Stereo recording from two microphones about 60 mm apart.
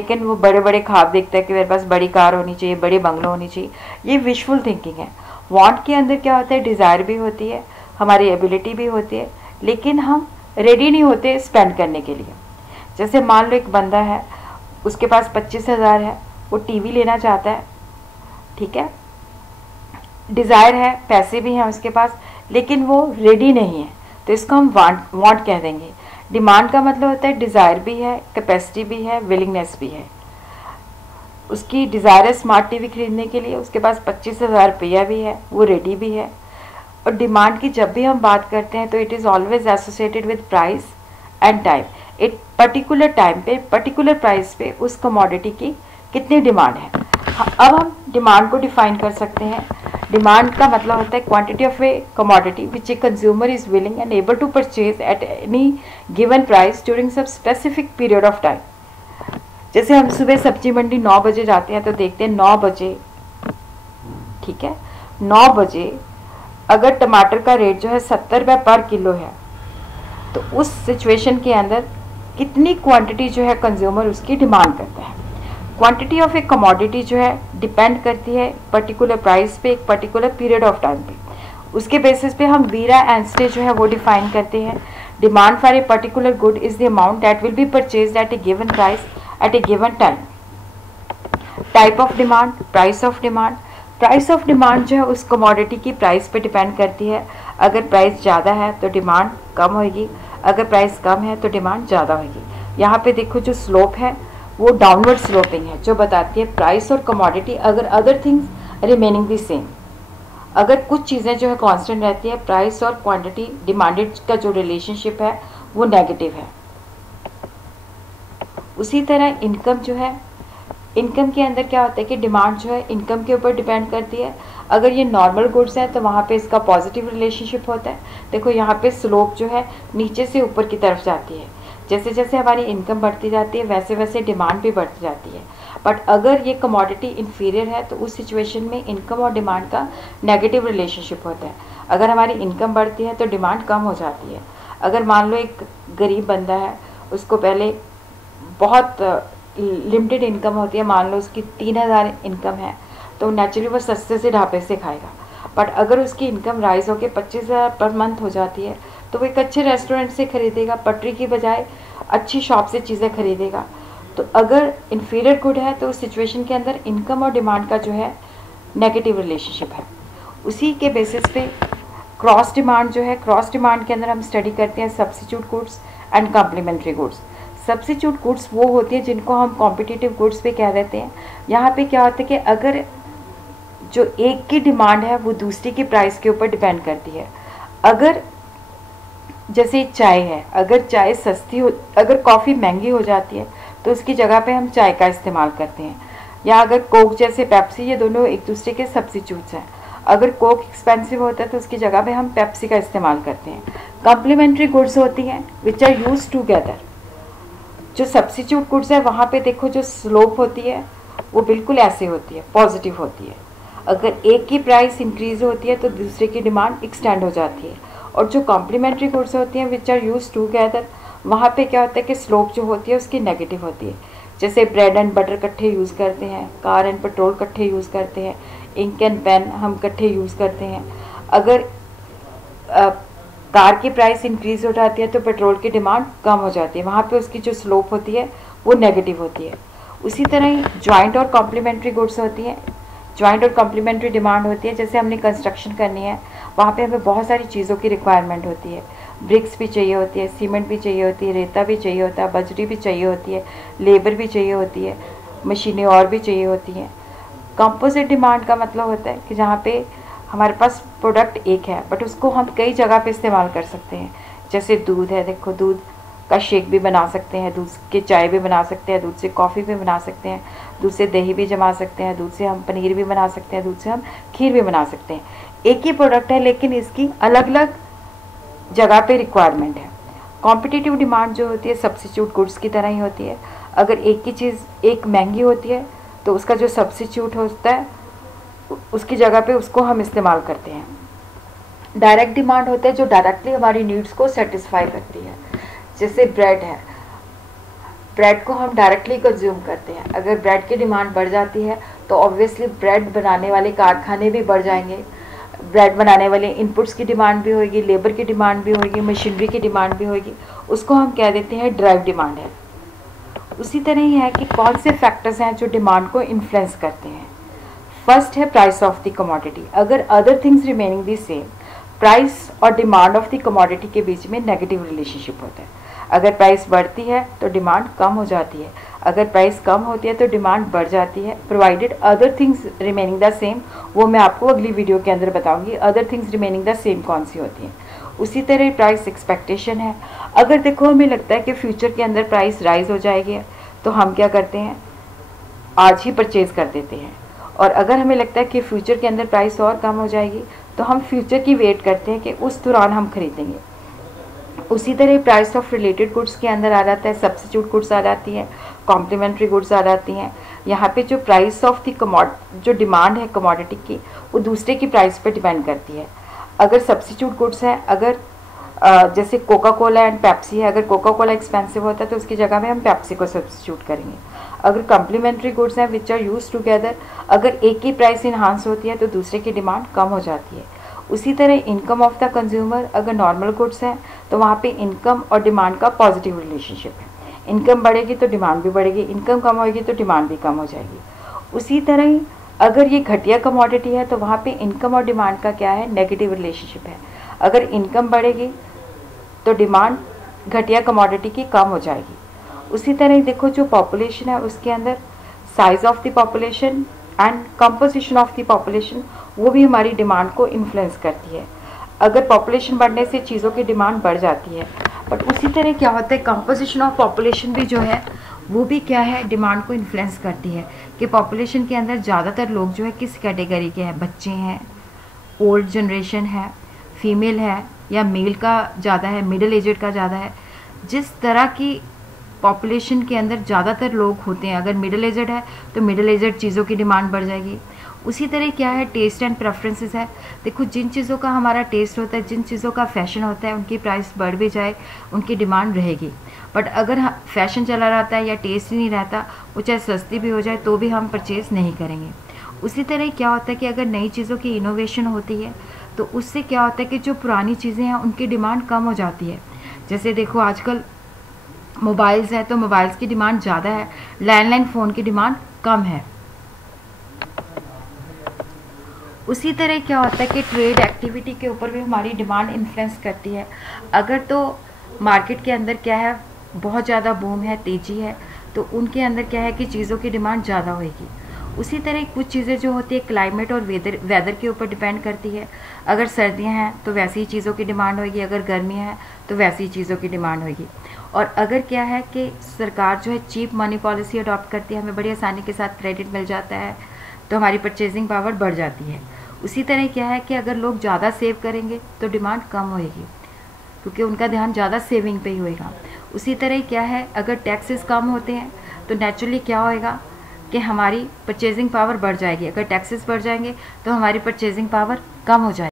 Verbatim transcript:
लेकिन वो बड़े बड़े ख्वाब देखता है कि मेरे पास बड़ी कार होनी चाहिए, बड़े बंगलो होनी चाहिए। ये विशफुल थिंकिंग है। वांट के अंदर क्या होता है, डिज़ायर भी होती है, हमारी एबिलिटी भी होती है, लेकिन हम रेडी नहीं होते स्पेंड करने के लिए। जैसे मान लो एक बंदा है, उसके पास पच्चीस हज़ार है, वो टीवी लेना चाहता है, ठीक है, डिज़ायर है, पैसे भी हैं उसके पास, लेकिन वो रेडी नहीं है, तो इसको हम वांट वांट कह देंगे। डिमांड का मतलब होता है डिज़ायर भी है, कैपेसिटी भी है, विलिंगनेस भी है। उसकी डिज़ायर है स्मार्ट टीवी खरीदने के लिए, उसके पास पच्चीस हज़ार रुपया भी है, वो रेडी भी है। और डिमांड की जब भी हम बात करते हैं तो it is always associated with price and time. एक पर्टिकुलर टाइम पे, पर्टिकुलर प्राइस पे उस कमोडिटी की कितनी डिमांड है। अब हम डिमांड को डिफाइन कर सकते हैं। डिमांड का मतलब होता है quantity of A commodity which a consumer is willing and able to purchase at any given price during some specific period of time. जैसे हम सुबह सब्जी मंडी नौ बजे जाते हैं तो देखते हैं नौ बजे, ठीक है, नौ बजे अगर टमाटर का रेट जो है सत्तर रुपये पर किलो है, तो उस सिचुएशन के अंदर कितनी क्वांटिटी जो है कंज्यूमर उसकी डिमांड करता है। क्वांटिटी ऑफ ए कमोडिटी जो है डिपेंड करती है पर्टिकुलर प्राइस पे, एक पर्टिकुलर पीरियड ऑफ टाइम पे। उसके बेसिस पे हम वीरा एंड स्टे जो है वो डिफाइन करते हैं। Demand for a particular good is the amount that will be purchased eight A given price at A given time. Type of demand, price of demand. Price of demand जो है उस commodity की price पे depend करती है। अगर price ज़्यादा है तो डिमांड कम होगी, अगर प्राइस कम है तो डिमांड ज़्यादा होगी। यहाँ पे देखो जो स्लोप है वो डाउनवर्ड स्लोपिंग है, जो बताती है प्राइस और कमोडिटी अगर other things remaining the same, अगर कुछ चीज़ें जो है कांस्टेंट रहती है, प्राइस और क्वांटिटी डिमांडेड का जो रिलेशनशिप है वो नेगेटिव है। उसी तरह इनकम जो है, इनकम के अंदर क्या होता है कि डिमांड जो है इनकम के ऊपर डिपेंड करती है। अगर ये नॉर्मल गुड्स है तो वहाँ पे इसका पॉजिटिव रिलेशनशिप होता है। देखो यहाँ पे स्लोप जो है नीचे से ऊपर की तरफ जाती है। जैसे जैसे हमारी इनकम बढ़ती जाती है वैसे वैसे डिमांड भी बढ़ती जाती है। बट अगर ये कमोडिटी इन्फीरियर है तो उस सिचुएशन में इनकम और डिमांड का नेगेटिव रिलेशनशिप होता है। अगर हमारी इनकम बढ़ती है तो डिमांड कम हो जाती है। अगर मान लो एक गरीब बंदा है, उसको पहले बहुत लिमिटेड इनकम होती है, मान लो उसकी तीन हज़ार इनकम है, तो नेचुरली वो सस्ते से ढाबे से खाएगा। बट अगर उसकी इनकम राइज होकर पच्चीस हज़ार पर मंथ हो जाती है तो वो एक अच्छे रेस्टोरेंट से खरीदेगा, पटरी की बजाय अच्छी शॉप से चीज़ें खरीदेगा। तो अगर इन्फीरियर गुड है तो उस सिचुएशन के अंदर इनकम और डिमांड का जो है नेगेटिव रिलेशनशिप है। उसी के बेसिस पे क्रॉस डिमांड जो है, क्रॉस डिमांड के अंदर हम स्टडी करते हैं substitute goods and complementary goods. Substitute goods वो होती है जिनको हम कॉम्पिटिटिव गुड्स पे कह देते हैं। यहाँ पे क्या होता है कि अगर जो एक की डिमांड है वो दूसरी की प्राइस के ऊपर डिपेंड करती है। अगर जैसे चाय है, अगर चाय सस्ती हो, अगर कॉफ़ी महंगी हो जाती है तो उसकी जगह पे हम चाय का इस्तेमाल करते हैं। या अगर कोक जैसे पेप्सी, ये दोनों एक दूसरे के सब्स्टिट्यूट्स हैं। अगर कोक एक्सपेंसिव होता है तो उसकी जगह पे हम पेप्सी का इस्तेमाल करते हैं। कॉम्प्लीमेंट्री गुड्स होती हैं विच आर यूज टूगेदर। जो सब्स्टिट्यूट गुड्स है वहाँ पे देखो जो स्लोप होती है वो बिल्कुल ऐसे होती है, पॉजिटिव होती है। अगर एक की प्राइस इंक्रीज होती है तो दूसरे की डिमांड एक्सटेंड हो जाती है। और जो कॉम्प्लीमेंट्री गुड्स होती हैं विच आर यूज टूगेदर, वहाँ पे क्या होता है कि स्लोप जो होती है उसकी नेगेटिव होती है। जैसे ब्रेड एंड बटर इकट्ठे यूज़ करते हैं, कार एंड पेट्रोल इकट्ठे यूज़ करते हैं, इंक एंड पेन हम इकट्ठे यूज़ करते हैं। अगर आ, कार की प्राइस इंक्रीज हो जाती है तो पेट्रोल की डिमांड कम हो जाती है, वहाँ पे उसकी जो स्लोप होती है वो नेगेटिव होती है। उसी तरह ही जॉइंट और कॉम्प्लीमेंट्री गुड्स होती हैं, जॉइंट और कॉम्प्लीमेंट्री डिमांड होती है। जैसे हमने कंस्ट्रक्शन करनी है, वहाँ पे हमें बहुत सारी चीज़ों की रिक्वायरमेंट होती है। ब्रिक्स भी चाहिए होती है, सीमेंट भी चाहिए होती है, रेता भी चाहिए होता है, बजरी भी चाहिए होती है, लेबर भी चाहिए होती है, मशीनें और भी चाहिए होती हैं। कंपोजिट डिमांड का मतलब होता है कि जहाँ पे हमारे पास प्रोडक्ट एक है बट उसको हम कई जगह पे इस्तेमाल कर सकते हैं। जैसे दूध है, देखो दूध का शेक भी बना सकते हैं, दूध के चाय भी बना सकते हैं, दूध से कॉफ़ी भी बना सकते हैं, दूध से दही भी जमा सकते हैं, दूध से हम पनीर भी बना सकते हैं, दूध से हम खीर भी बना सकते हैं। एक ही प्रोडक्ट है लेकिन इसकी अलग अलग जगह पे रिक्वायरमेंट है। कॉम्पिटिटिव डिमांड जो होती है सब्स्टिट्यूट गुड्स की तरह ही होती है। अगर एक ही चीज़ एक महंगी होती है तो उसका जो सब्स्टिट्यूट होता है उसकी जगह पे उसको हम इस्तेमाल करते हैं। डायरेक्ट डिमांड होता है जो डायरेक्टली हमारी नीड्स को सेटिस्फाई करती है। जैसे ब्रेड है, ब्रेड को हम डायरेक्टली कंज्यूम करते हैं। अगर ब्रेड की डिमांड बढ़ जाती है तो ऑब्वियसली ब्रेड बनाने वाले कारखाने भी बढ़ जाएंगे, ब्रेड बनाने वाले इनपुट्स की डिमांड भी होगी, लेबर की डिमांड भी होगी, मशीनरी की डिमांड भी होगी, उसको हम कह देते हैं ड्राइव डिमांड है। उसी तरह ही है कि कौन से फैक्टर्स हैं जो डिमांड को इन्फ्लुएंस करते हैं। फर्स्ट है प्राइस ऑफ द कमोडिटी। अगर other things remaining the same, price और डिमांड ऑफ द कमोडिटी के बीच में नेगेटिव रिलेशनशिप होता है। अगर प्राइस बढ़ती है तो डिमांड कम हो जाती है, अगर प्राइस कम होती है तो डिमांड बढ़ जाती है, provided other things remaining the same. वो मैं आपको अगली वीडियो के अंदर बताऊंगी other things remaining the same कौन सी होती हैं। उसी तरह प्राइस एक्सपेक्टेशन है। अगर देखो हमें लगता है कि फ्यूचर के अंदर प्राइस राइज हो जाएगी तो हम क्या करते हैं, आज ही परचेज़ कर देते हैं। और अगर हमें लगता है कि फ्यूचर के अंदर प्राइस और कम हो जाएगी तो हम फ्यूचर की वेट करते हैं कि उस दौरान हम खरीदेंगे। उसी तरह प्राइस ऑफ रिलेटेड गुड्स के अंदर आ जाता है, सब्स्टिट्यूट गुड्स आ जाती हैं, कॉम्प्लीमेंट्री गुड्स आ जाती हैं। यहाँ पे जो प्राइस ऑफ द कमोड जो डिमांड है कमोडिटी की वो दूसरे की प्राइस पे डिपेंड करती है। अगर सब्स्टिट्यूट गुड्स है, अगर जैसे कोका कोला एंड पेप्सी है, अगर कोका कोला एक्सपेंसिव होता है तो उसकी जगह में हम पेप्सी को सब्स्टिट्यूट करेंगे। अगर कॉम्प्लीमेंट्री गुड्स हैं विच आर यूज टुगेदर, अगर एक की प्राइस इन्हांस होती है तो दूसरे की डिमांड कम हो जाती है। उसी तरह इनकम ऑफ द कंज्यूमर, अगर नॉर्मल गुड्स हैं तो वहाँ पे इनकम और डिमांड का पॉजिटिव रिलेशनशिप है। इनकम बढ़ेगी तो डिमांड भी बढ़ेगी, इनकम कम होगी तो डिमांड भी कम हो जाएगी। उसी तरह ही अगर ये घटिया कमोडिटी है तो वहाँ पे इनकम और डिमांड का क्या है, नेगेटिव रिलेशनशिप है। अगर इनकम बढ़ेगी तो डिमांड घटिया कमोडिटी की कम हो जाएगी। उसी तरह ही देखो जो पॉपुलेशन है उसके अंदर size of the population and composition of the population वो भी हमारी डिमांड को इन्फ्लुएंस करती है। अगर पॉपुलेशन बढ़ने से चीज़ों की डिमांड बढ़ जाती है, बट उसी तरह क्या होता है कंपोजिशन ऑफ पॉपुलेशन भी जो है वो भी क्या है, डिमांड को इन्फ्लुएंस करती है कि पॉपुलेशन के अंदर ज़्यादातर लोग जो है किस कैटेगरी के हैं, बच्चे हैं, ओल्ड जनरेशन है, फीमेल है या मेल का ज़्यादा है, मिडिल एजेड का ज़्यादा है। जिस तरह की पॉपुलेशन के अंदर ज़्यादातर लोग होते हैं, अगर मिडिल एजेड है तो मिडिल एजेड चीज़ों की डिमांड बढ़ जाएगी। उसी तरह क्या है टेस्ट एंड प्रेफरेंसेस है। देखो जिन चीज़ों का हमारा टेस्ट होता है, जिन चीज़ों का फैशन होता है, उनकी प्राइस बढ़ भी जाए उनकी डिमांड रहेगी। बट अगर फैशन चला रहता है या टेस्ट ही नहीं रहता, वो चाहे सस्ती भी हो जाए तो भी हम परचेज़ नहीं करेंगे। उसी तरह क्या होता है कि अगर नई चीज़ों की इनोवेशन होती है तो उससे क्या होता है कि जो पुरानी चीज़ें हैं उनकी डिमांड कम हो जाती है। जैसे देखो आजकल मोबाइल्स हैं तो मोबाइल्स की डिमांड ज़्यादा है, लैंडलाइन फ़ोन की डिमांड कम है। उसी तरह क्या होता है कि ट्रेड एक्टिविटी के ऊपर भी हमारी डिमांड इन्फ्लुएंस करती है। अगर तो मार्केट के अंदर क्या है, बहुत ज़्यादा बूम है, तेज़ी है, तो उनके अंदर क्या है कि चीज़ों की डिमांड ज़्यादा होगी। उसी तरह कुछ चीज़ें जो होती है क्लाइमेट और वेदर वेदर के ऊपर डिपेंड करती है। अगर सर्दियां हैं तो वैसी ही चीज़ों की डिमांड होगी, अगर गर्मियां हैं तो वैसी ही चीज़ों की डिमांड होगी। और अगर क्या है कि सरकार जो है चीप मनी पॉलिसी अडॉप्ट करती है, हमें बड़ी आसानी के साथ क्रेडिट मिल जाता है तो हमारी परचेजिंग पावर बढ़ जाती है। उसी तरह क्या है कि अगर लोग ज़्यादा सेव करेंगे तो डिमांड कम होएगी क्योंकि उनका ध्यान ज़्यादा सेविंग पे ही होएगा। उसी तरह क्या है अगर टैक्सेस कम होते हैं तो नेचुरली क्या होएगा कि हमारी परचेजिंग पावर बढ़ जाएगी। अगर टैक्सेस बढ़ जाएंगे तो हमारी परचेजिंग पावर कम हो जाएगी।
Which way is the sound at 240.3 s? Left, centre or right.
Centre.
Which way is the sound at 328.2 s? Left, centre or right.
Centre.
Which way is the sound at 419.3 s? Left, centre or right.
Right.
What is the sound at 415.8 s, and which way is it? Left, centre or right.
A woman's voice, centre.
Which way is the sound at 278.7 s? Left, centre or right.
Centre.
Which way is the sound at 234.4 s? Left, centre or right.
Centre.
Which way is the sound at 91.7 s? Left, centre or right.
Centre.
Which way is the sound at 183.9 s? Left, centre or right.
Centre.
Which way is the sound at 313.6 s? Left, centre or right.
Centre.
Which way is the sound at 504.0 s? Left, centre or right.
Centre.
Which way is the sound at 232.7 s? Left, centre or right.
Centre.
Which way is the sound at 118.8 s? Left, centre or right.
Centre.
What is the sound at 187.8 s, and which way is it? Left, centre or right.
Speech, centre.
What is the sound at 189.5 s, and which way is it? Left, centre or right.
A woman's voice, centre.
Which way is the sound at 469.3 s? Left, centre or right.
Centre.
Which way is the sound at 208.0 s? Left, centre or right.
Centre.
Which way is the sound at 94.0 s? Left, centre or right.
Centre.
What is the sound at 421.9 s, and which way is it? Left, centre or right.
A woman's voice, centre.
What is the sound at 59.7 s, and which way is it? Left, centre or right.
A woman's voice, centre.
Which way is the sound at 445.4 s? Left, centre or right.
Centre.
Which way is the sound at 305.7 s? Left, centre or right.
Centre.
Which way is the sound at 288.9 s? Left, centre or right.
Centre.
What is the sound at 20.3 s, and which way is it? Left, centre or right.
A woman's voice, centre.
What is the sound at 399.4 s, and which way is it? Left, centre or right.
A woman's voice, centre.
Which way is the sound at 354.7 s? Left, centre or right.
Centre.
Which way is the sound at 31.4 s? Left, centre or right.
Centre.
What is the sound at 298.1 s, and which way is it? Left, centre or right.
A woman's voice, centre.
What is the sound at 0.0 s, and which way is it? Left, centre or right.
A woman's voice, centre.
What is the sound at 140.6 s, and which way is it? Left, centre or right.
A woman's voice, centre.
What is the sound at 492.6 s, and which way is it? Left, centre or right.
A woman's voice, centre.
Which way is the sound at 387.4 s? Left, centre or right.
Centre.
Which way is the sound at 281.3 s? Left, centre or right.
Centre.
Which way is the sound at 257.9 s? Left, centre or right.
Centre.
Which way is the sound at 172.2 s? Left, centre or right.
Centre.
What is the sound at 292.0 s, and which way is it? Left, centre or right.
A woman's voice, centre.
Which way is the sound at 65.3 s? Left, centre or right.
Centre.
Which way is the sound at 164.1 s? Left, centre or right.
Centre.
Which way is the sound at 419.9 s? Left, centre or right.
Centre.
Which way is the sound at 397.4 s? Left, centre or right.
Centre.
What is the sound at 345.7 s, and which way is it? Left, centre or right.
A woman's voice, centre.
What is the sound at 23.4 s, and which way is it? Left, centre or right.
A woman's voice, centre.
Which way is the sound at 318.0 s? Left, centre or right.
Centre.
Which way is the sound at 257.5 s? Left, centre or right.
Centre.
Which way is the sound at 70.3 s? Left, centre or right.
Centre.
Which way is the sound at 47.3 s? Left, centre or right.
Centre.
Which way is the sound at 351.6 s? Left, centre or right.
Centre.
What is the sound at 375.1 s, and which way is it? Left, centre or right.
A woman's voice, centre.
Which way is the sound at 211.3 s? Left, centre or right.
Centre.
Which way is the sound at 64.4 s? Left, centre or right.
Centre.